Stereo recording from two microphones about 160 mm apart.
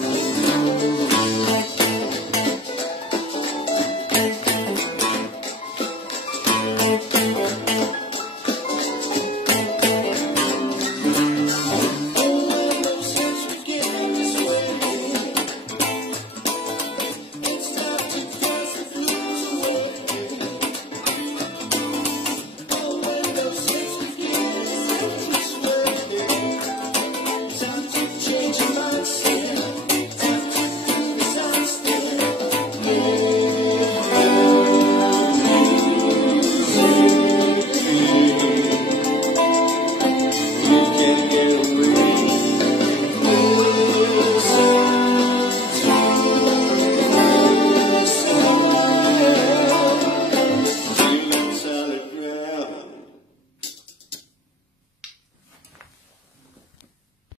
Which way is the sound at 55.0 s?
5° right (ahead or behind).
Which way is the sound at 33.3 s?
30° left (ahead or behind).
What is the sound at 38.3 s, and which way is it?
Music, 35° left (ahead or behind).